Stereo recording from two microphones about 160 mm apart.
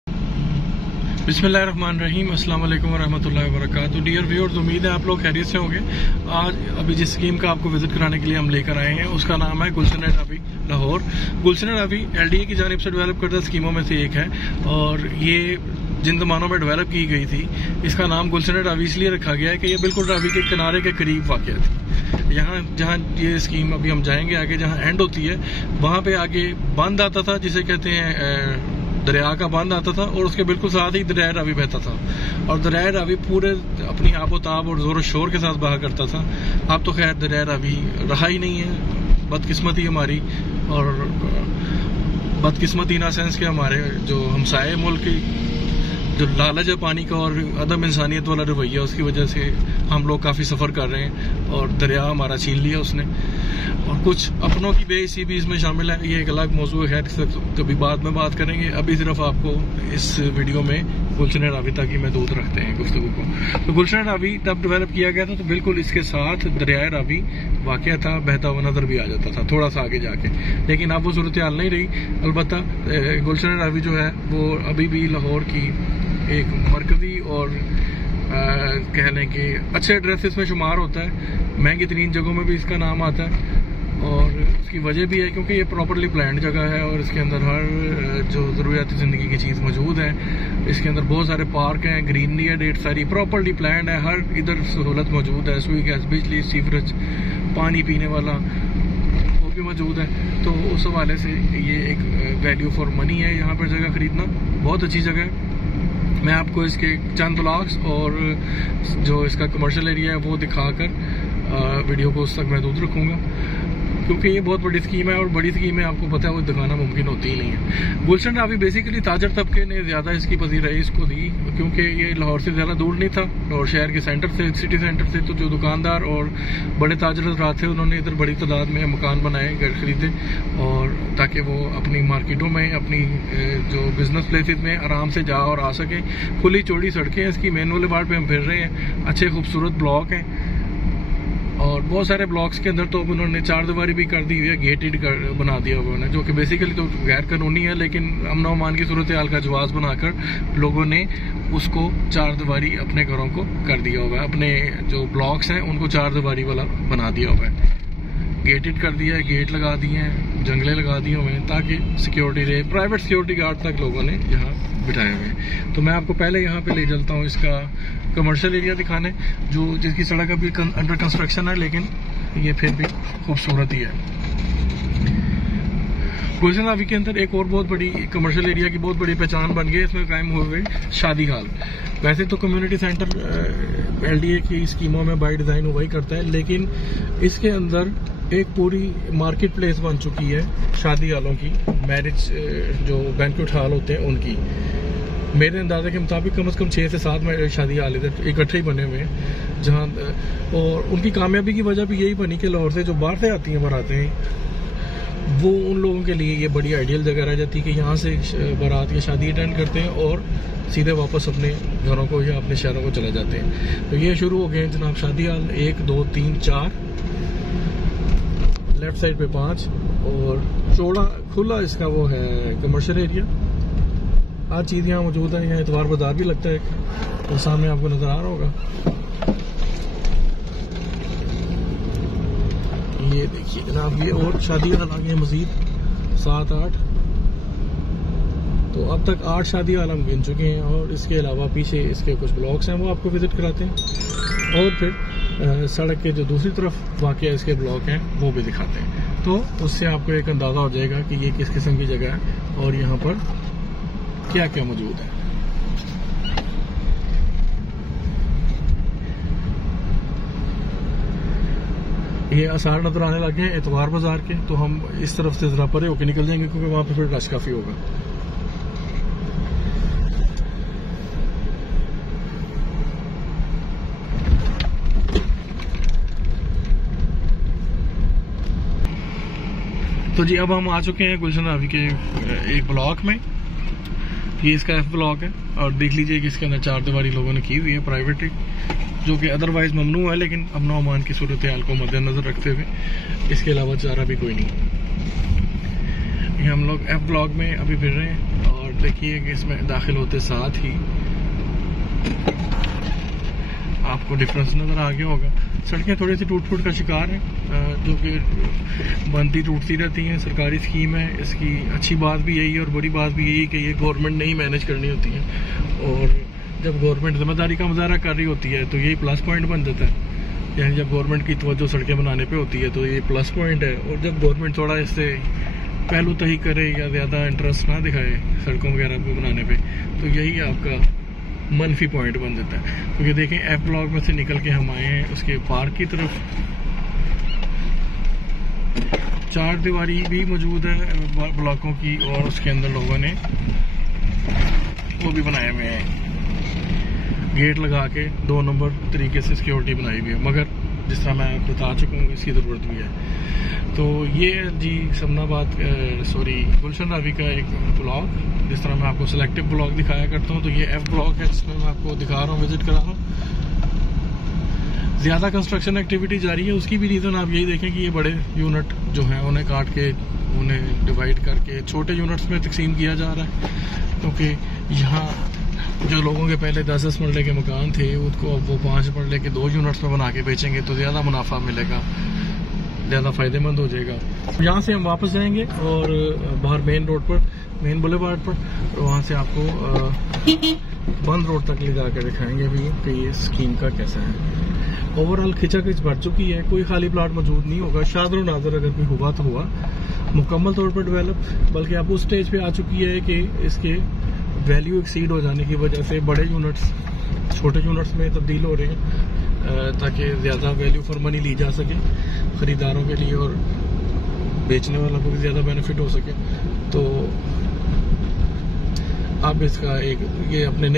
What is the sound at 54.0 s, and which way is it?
Speech, 5° right (ahead or behind).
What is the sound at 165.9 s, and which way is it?
Speech, 15° left (ahead or behind).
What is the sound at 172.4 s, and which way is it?
A man's voice, 15° right (ahead or behind).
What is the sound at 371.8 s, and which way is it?
Speech, 5° right (ahead or behind).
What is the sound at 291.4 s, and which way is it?
Speech, 15° right (ahead or behind).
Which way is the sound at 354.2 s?
10° right (ahead or behind).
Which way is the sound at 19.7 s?
Centre (ahead or behind).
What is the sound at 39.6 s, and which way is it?
A man's voice, 5° right (ahead or behind).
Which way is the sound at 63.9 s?
5° right (ahead or behind).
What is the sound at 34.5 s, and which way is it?
A man's voice, 5° right (ahead or behind).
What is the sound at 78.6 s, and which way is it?
A man's voice, 10° right (ahead or behind).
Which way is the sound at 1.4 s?
5° right (ahead or behind).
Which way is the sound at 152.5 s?
5° right (ahead or behind).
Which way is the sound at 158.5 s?
5° right (ahead or behind).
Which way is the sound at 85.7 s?
5° right (ahead or behind).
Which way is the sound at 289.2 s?
20° right (ahead or behind).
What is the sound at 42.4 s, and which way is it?
A man's voice, 10° right (ahead or behind).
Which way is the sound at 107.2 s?
10° right (ahead or behind).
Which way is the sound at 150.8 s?
Centre (ahead or behind).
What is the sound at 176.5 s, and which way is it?
A man's voice, 10° right (ahead or behind).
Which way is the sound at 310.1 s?
15° right (ahead or behind).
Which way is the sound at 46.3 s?
5° right (ahead or behind).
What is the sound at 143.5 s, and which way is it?
A man's voice, 5° right (ahead or behind).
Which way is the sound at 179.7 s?
5° right (ahead or behind).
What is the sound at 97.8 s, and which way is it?
Speech, 35° left (ahead or behind).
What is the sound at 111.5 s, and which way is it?
Speech, 5° right (ahead or behind).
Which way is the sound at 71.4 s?
10° right (ahead or behind).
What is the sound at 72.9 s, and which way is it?
A man's voice, 10° right (ahead or behind).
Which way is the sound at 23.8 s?
5° right (ahead or behind).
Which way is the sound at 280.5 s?
10° right (ahead or behind).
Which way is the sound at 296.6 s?
15° right (ahead or behind).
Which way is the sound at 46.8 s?
5° right (ahead or behind).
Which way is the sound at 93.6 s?
5° right (ahead or behind).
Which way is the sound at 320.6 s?
10° right (ahead or behind).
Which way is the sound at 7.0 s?
5° right (ahead or behind).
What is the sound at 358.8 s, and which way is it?
Speech, 5° right (ahead or behind).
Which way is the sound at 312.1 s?
15° right (ahead or behind).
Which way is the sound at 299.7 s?
10° right (ahead or behind).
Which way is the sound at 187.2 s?
10° left (ahead or behind).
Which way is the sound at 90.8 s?
5° right (ahead or behind).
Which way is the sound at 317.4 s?
10° right (ahead or behind).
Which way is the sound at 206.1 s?
Centre (ahead or behind).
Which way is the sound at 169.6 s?
20° right (ahead or behind).